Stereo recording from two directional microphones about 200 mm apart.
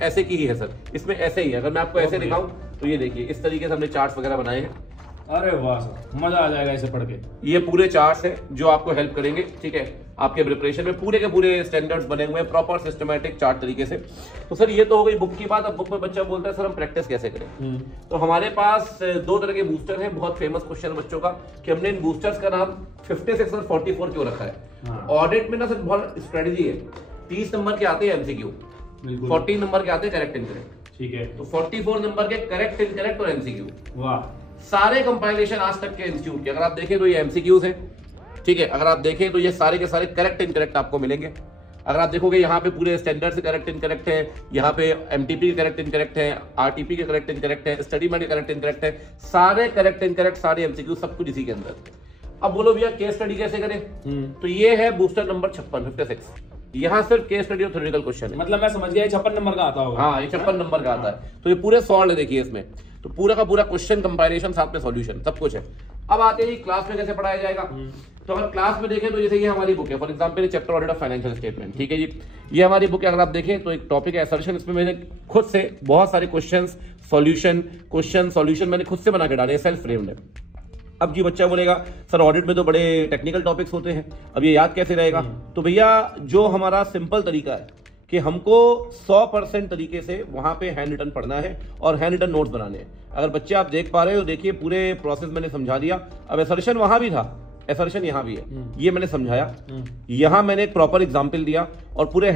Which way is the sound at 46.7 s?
5° left (ahead or behind).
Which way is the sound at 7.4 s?
5° left (ahead or behind).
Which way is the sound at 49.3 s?
5° left (ahead or behind).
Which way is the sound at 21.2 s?
Centre (ahead or behind).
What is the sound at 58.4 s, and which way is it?
Speech, 40° left (ahead or behind).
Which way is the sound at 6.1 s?
40° left (ahead or behind).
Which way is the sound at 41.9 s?
Centre (ahead or behind).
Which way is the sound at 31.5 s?
Centre (ahead or behind).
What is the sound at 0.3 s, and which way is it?
A man's voice, centre (ahead or behind).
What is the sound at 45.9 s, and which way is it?
Speech, 20° right (ahead or behind).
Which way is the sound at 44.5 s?
20° right (ahead or behind).